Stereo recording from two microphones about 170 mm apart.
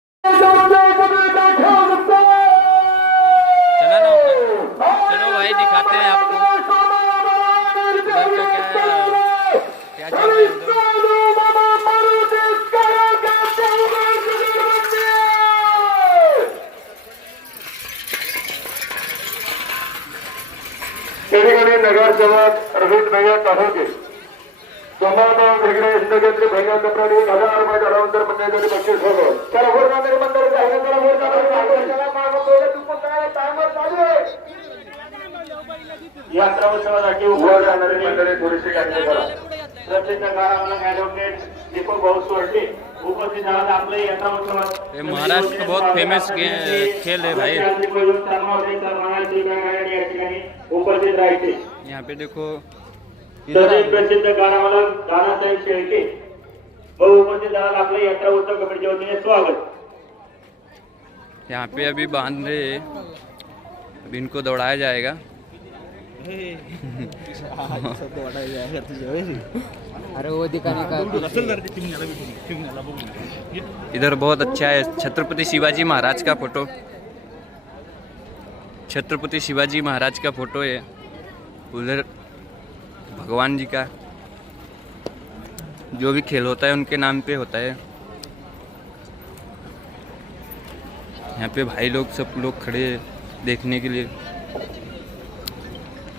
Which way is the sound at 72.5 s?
20° right (ahead or behind).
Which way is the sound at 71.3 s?
45° left (ahead or behind).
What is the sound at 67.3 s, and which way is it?
Speech, 25° left (ahead or behind).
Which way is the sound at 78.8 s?
15° right (ahead or behind).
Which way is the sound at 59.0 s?
55° right (ahead or behind).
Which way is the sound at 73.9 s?
15° right (ahead or behind).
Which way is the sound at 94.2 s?
40° right (ahead or behind).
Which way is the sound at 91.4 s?
10° right (ahead or behind).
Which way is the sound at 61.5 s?
15° right (ahead or behind).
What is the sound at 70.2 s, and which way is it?
Speech, 30° left (ahead or behind).